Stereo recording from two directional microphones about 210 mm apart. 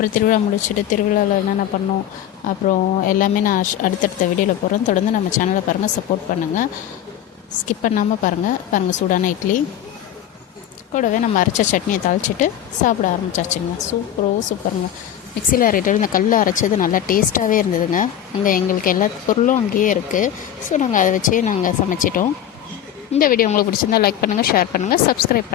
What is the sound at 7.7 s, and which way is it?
Speech, 40° left (ahead or behind).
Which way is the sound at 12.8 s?
35° left (ahead or behind).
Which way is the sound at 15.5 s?
40° left (ahead or behind).